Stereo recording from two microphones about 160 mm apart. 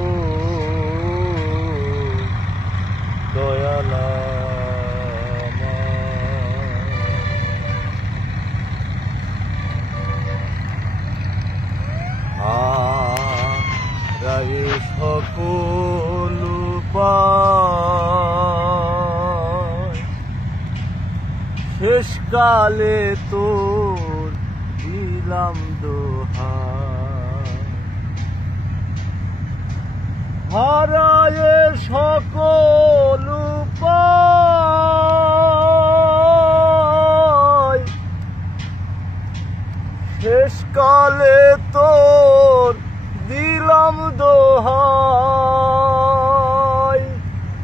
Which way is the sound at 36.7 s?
35° right (ahead or behind).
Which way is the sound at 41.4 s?
25° right (ahead or behind).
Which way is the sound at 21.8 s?
30° right (ahead or behind).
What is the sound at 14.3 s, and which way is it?
Mantra, 35° right (ahead or behind).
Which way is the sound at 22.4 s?
10° right (ahead or behind).